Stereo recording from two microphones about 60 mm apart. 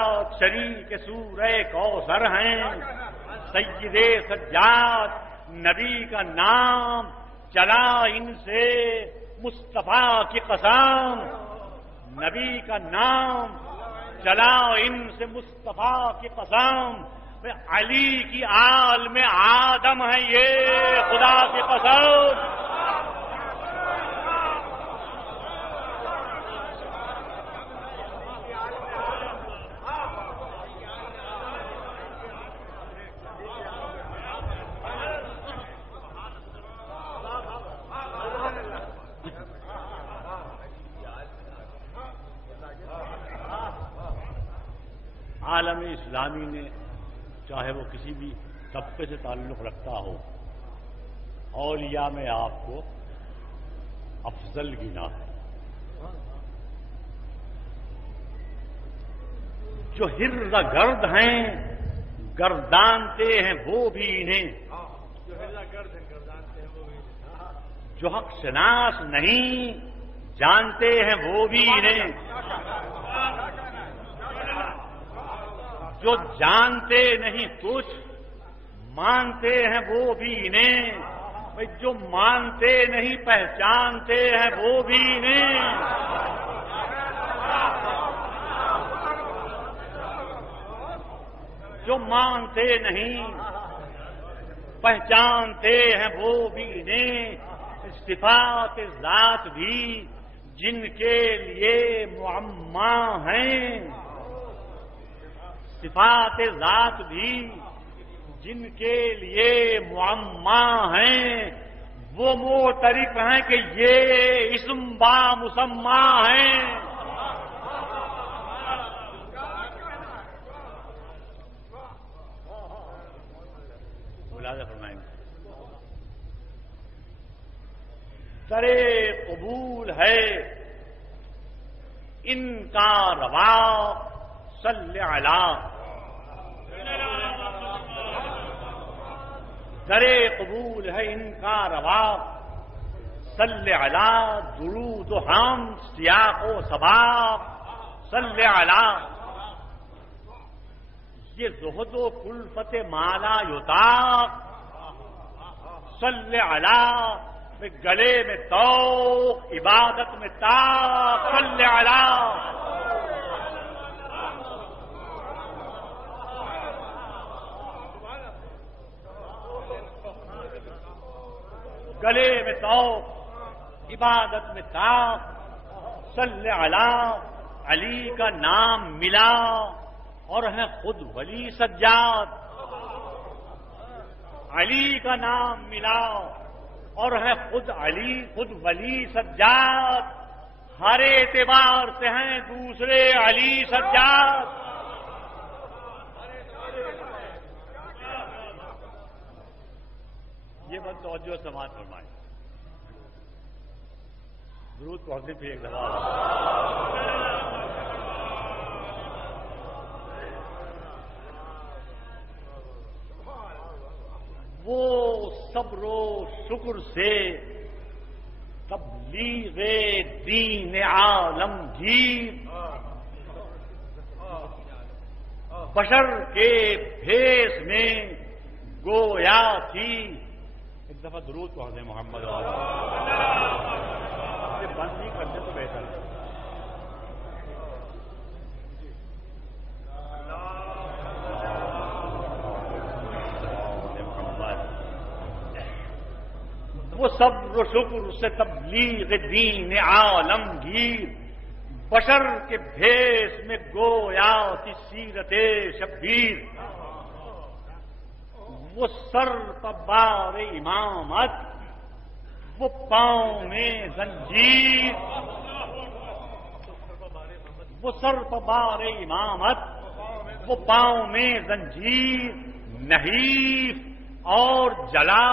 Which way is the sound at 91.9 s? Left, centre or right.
Centre.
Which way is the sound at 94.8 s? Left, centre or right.
Centre.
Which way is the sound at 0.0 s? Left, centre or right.
Centre.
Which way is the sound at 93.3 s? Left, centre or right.
Centre.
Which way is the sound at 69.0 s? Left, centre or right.
Centre.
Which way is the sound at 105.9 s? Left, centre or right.
Centre.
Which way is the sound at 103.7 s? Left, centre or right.
Centre.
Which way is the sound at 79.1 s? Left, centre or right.
Centre.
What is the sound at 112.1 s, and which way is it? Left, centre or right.
A man's voice, centre.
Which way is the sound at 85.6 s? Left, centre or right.
Centre.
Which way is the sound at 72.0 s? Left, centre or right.
Centre.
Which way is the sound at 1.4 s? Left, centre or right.
Centre.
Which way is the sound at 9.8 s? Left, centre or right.
Centre.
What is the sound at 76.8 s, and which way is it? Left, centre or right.
A man's voice, centre.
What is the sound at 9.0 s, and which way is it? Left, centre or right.
A man's voice, centre.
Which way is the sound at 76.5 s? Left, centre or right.
Centre.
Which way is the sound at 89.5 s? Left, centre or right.
Centre.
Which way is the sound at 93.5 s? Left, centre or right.
Centre.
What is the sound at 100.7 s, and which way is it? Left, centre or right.
A man's voice, centre.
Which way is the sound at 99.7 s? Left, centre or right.
Centre.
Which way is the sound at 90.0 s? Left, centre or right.
Centre.